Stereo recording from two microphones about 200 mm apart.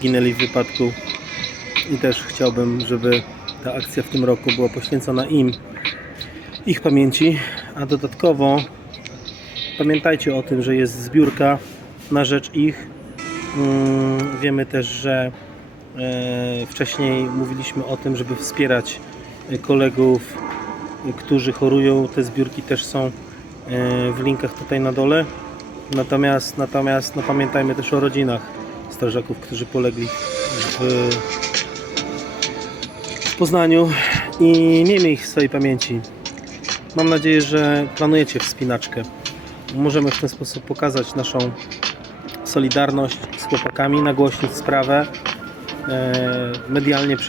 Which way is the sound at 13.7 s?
10° left (ahead or behind).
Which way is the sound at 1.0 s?
50° right (ahead or behind).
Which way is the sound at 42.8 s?
5° left (ahead or behind).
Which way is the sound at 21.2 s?
10° left (ahead or behind).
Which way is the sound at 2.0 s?
5° left (ahead or behind).